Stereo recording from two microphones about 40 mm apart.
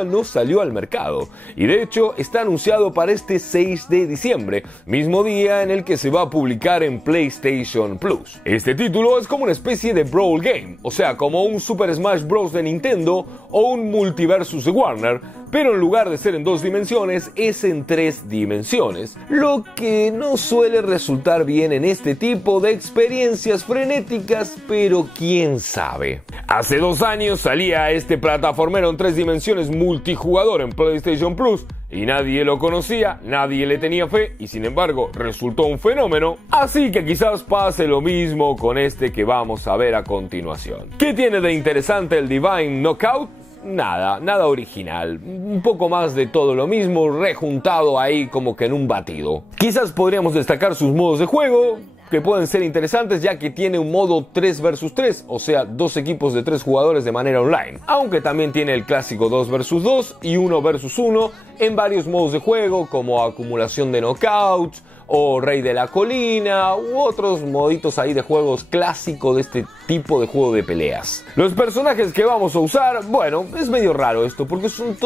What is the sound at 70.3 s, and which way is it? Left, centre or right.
Speech, left.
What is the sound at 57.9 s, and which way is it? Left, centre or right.
Speech, left.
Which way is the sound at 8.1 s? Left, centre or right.
Left.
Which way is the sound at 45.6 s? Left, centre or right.
Left.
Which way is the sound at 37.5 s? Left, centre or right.
Left.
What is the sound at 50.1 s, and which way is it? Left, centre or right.
Speech, left.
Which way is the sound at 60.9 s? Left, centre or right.
Left.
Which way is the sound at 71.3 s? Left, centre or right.
Left.